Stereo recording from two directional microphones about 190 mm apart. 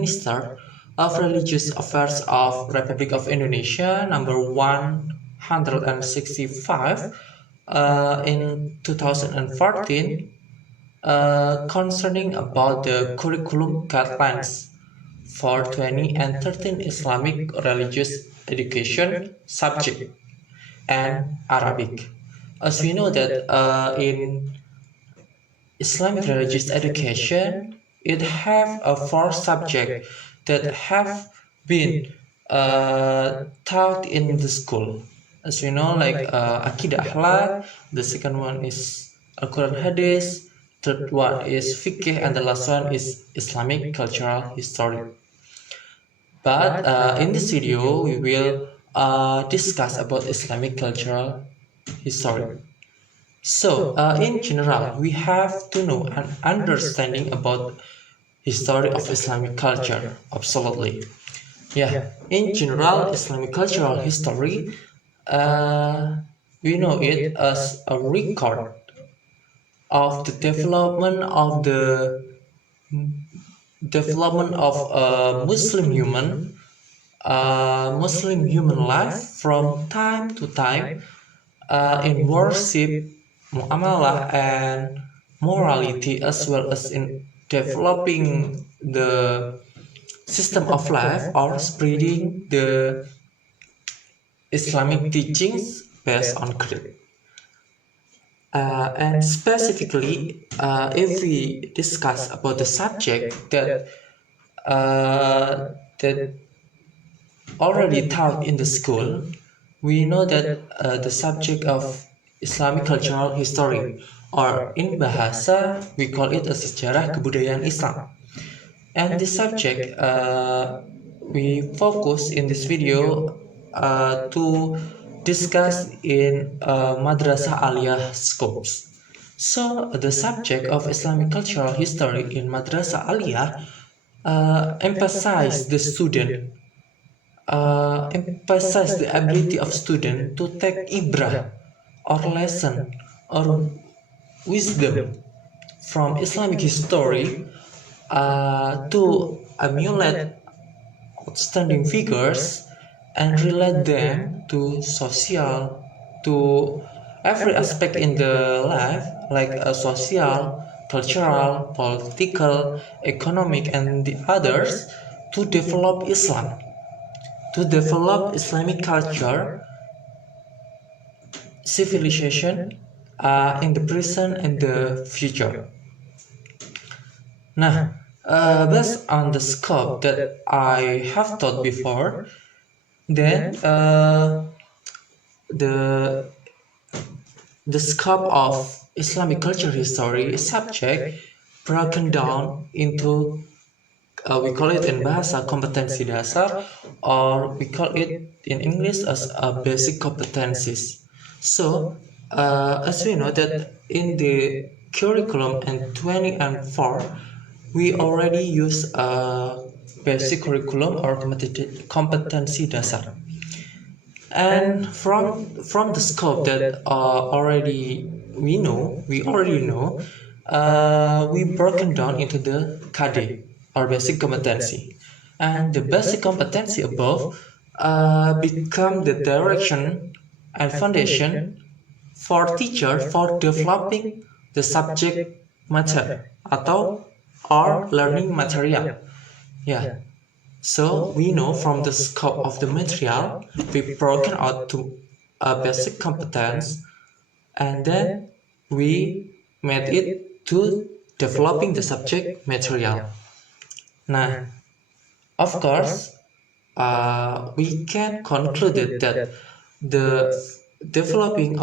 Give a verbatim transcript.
Minister of Religious Affairs of Republic of Indonesia number one hundred sixty-five uh, in two thousand fourteen uh, concerning about the curriculum guidelines for twenty and thirteen Islamic religious education subject and Arabic. As we know that uh, in Islamic religious education, it have a four subject that have been uh, taught in the school. As we know, like uh, Aqidah Akhlaq, the second one is Al-Quran Hadith, third one is Fiqh, and the last one is Islamic Cultural History. But uh, in this video, we will uh, discuss about Islamic Cultural History. So, uh, in general, we have to know an understanding about history of Islamic culture. Absolutely. Yeah, in general, Islamic cultural history, uh, we know it as a record of the development of the development of a Muslim human, uh, Muslim human life from time to time uh, in worship, muamalah, and morality, as well as in developing the system of life or spreading the Islamic teachings based on creed. Uh, and specifically, uh, if we discuss about the subject that uh, that already taught in the school, we know that uh, the subject of Islamic cultural history, or in bahasa we call it as sejarah kebudayaan Islam. And this subject uh, we focus in this video uh, to discuss in uh, madrasah aliyah scopes. So the subject of Islamic cultural history in madrasah aliyah uh, emphasize the student, uh, emphasize the ability of student to take ibrah or lesson or wisdom from Islamic history uh, to emulate outstanding figures and relate them to social, to every aspect in the life, like uh, social, cultural, political, economic, and the others, to develop Islam, to develop Islamic culture, civilization uh, in the present and the future. Nah, uh, based on the scope that I have taught before, then uh, the the scope of Islamic cultural history subject broken down into uh, we call it in bahasa kompetensi dasar, or we call it in English as uh, basic competencies. So, uh, as we know that in the curriculum in twenty and four, we already use a basic curriculum or kompetensi dasar. And from from the scope that uh, already we know, we already know, uh, we broken down into the K D or basic competency. And the basic competency above uh, become the direction and foundation for teacher for developing the subject matter atau or learning material. Yeah. So we know from the scope of the material, we broken out to a basic competence, and then we made it to developing the subject material. Now, of course, uh, we can conclude that the developing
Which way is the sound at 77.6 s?
40° left (ahead or behind).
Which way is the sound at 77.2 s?
40° left (ahead or behind).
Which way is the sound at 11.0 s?
40° left (ahead or behind).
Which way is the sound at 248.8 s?
40° left (ahead or behind).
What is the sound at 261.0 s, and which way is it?
Speech, 10° left (ahead or behind).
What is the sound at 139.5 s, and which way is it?
Speech, 40° left (ahead or behind).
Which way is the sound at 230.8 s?
40° left (ahead or behind).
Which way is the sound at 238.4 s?
40° left (ahead or behind).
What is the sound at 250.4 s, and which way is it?
Speech, 40° left (ahead or behind).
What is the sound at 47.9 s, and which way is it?
Speech, 35° left (ahead or behind).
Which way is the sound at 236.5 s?
10° left (ahead or behind).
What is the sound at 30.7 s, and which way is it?
Speech, 40° left (ahead or behind).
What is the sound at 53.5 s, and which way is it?
Speech, 35° left (ahead or behind).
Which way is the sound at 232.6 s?
40° left (ahead or behind).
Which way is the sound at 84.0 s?
35° left (ahead or behind).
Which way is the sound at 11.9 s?
40° left (ahead or behind).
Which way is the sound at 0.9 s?
40° left (ahead or behind).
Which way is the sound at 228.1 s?
40° left (ahead or behind).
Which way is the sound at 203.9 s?
40° left (ahead or behind).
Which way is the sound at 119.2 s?
40° left (ahead or behind).